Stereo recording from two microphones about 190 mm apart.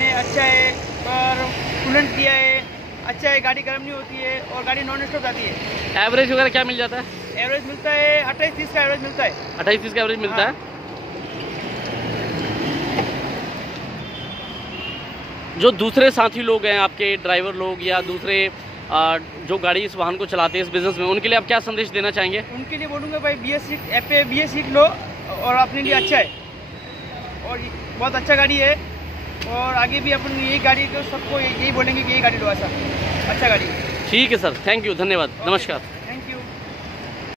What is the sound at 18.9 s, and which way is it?
Speech, 5° right (ahead or behind).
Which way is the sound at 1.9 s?
15° left (ahead or behind).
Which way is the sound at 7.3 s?
10° left (ahead or behind).